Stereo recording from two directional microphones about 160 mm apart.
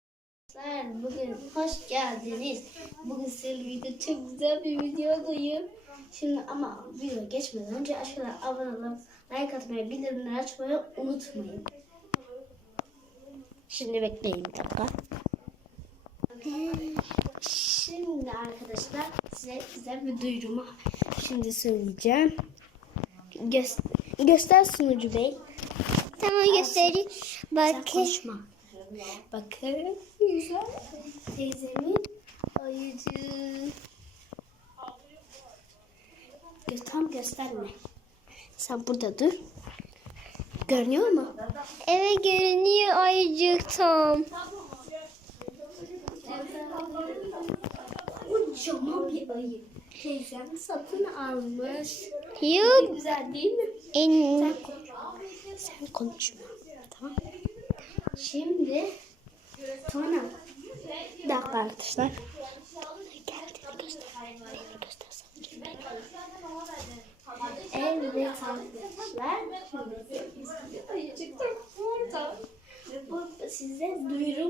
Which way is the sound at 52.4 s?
Centre (ahead or behind).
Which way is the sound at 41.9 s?
Centre (ahead or behind).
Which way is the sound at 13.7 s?
10° right (ahead or behind).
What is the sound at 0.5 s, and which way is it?
A child's voice, 5° left (ahead or behind).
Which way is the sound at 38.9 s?
30° left (ahead or behind).